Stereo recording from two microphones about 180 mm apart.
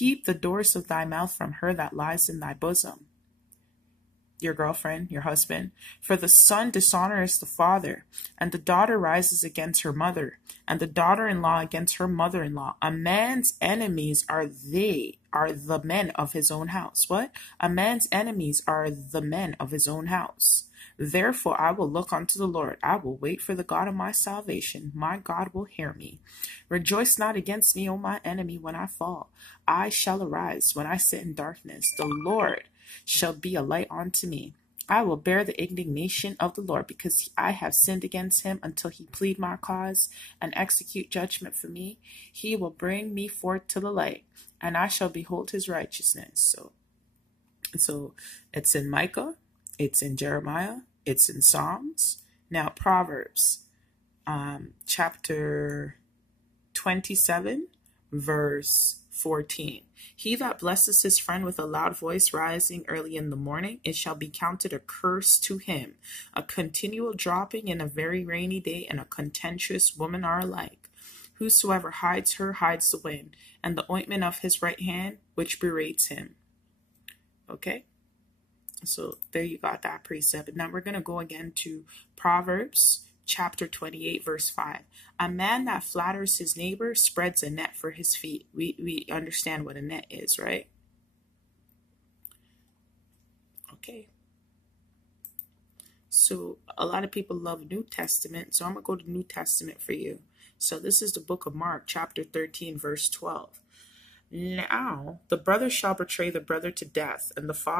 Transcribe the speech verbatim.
Keep the doors of thy mouth from her that lies in thy bosom. Your girlfriend, your husband. For the son dishonors the father, and the daughter rises against her mother, and the daughter-in-law against her mother-in-law. A man's enemies are they, are the men of his own house. What? A man's enemies are the men of his own house. Therefore I will look unto the Lord. I will wait for the God of my salvation. My God will hear me. Rejoice not against me, O my enemy, when I fall. I shall arise when I sit in darkness. The Lord shall be a light unto me. I will bear the indignation of the Lord, because I have sinned against him, until he plead my cause and execute judgment for me. He will bring me forth to the light, and I shall behold his righteousness. So, so it's in Micah, it's in Jeremiah, it's in Psalms. Now Proverbs um, chapter twenty-seven, verse fourteen. He that blesses his friend with a loud voice rising early in the morning, it shall be counted a curse to him. A continual dropping in a very rainy day and a contentious woman are alike. Whosoever hides her hides the wind, and the ointment of his right hand, which berates him. Okay, so there you got that precept. And now we're going to go again to Proverbs chapter twenty-eight, verse five. A man that flatters his neighbor spreads a net for his feet. We, we understand what a net is, right? Okay. So a lot of people love New Testament. So I'm going to go to New Testament for you. So this is the book of Mark, chapter thirteen, verse twelve. Now the brother shall betray the brother to death, and the father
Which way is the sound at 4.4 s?
5° left (ahead or behind).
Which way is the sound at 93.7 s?
5° left (ahead or behind).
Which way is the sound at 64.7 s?
Centre (ahead or behind).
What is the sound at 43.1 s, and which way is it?
Speech, 5° left (ahead or behind).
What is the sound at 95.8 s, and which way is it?
Speech, centre (ahead or behind).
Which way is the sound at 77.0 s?
10° left (ahead or behind).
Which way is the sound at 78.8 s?
Centre (ahead or behind).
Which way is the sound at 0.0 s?
5° left (ahead or behind).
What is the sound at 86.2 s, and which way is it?
Speech, centre (ahead or behind).